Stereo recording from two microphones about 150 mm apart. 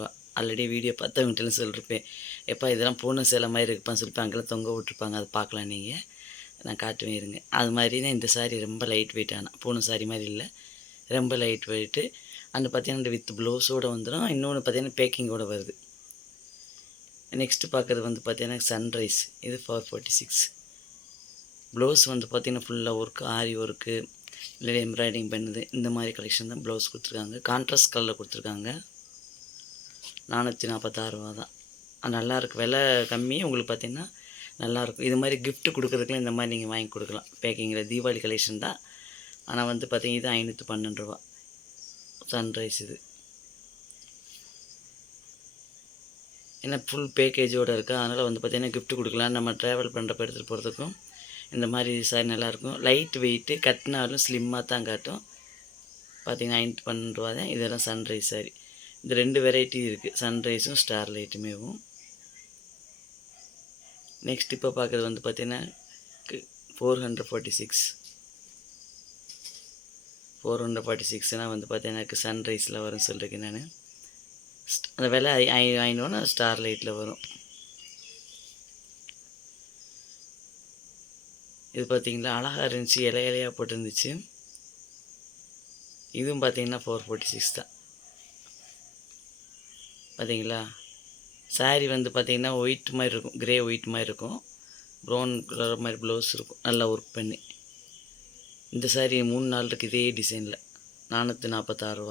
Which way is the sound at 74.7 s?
15° left (ahead or behind).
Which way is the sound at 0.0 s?
15° left (ahead or behind).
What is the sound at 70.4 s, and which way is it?
Speech, 15° left (ahead or behind).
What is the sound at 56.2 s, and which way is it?
Speech, 15° left (ahead or behind).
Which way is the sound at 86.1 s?
15° left (ahead or behind).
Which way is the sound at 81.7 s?
15° left (ahead or behind).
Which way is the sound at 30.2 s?
15° left (ahead or behind).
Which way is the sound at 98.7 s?
15° left (ahead or behind).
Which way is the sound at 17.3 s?
15° left (ahead or behind).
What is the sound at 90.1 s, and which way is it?
Speech, 15° left (ahead or behind).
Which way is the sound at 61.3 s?
15° left (ahead or behind).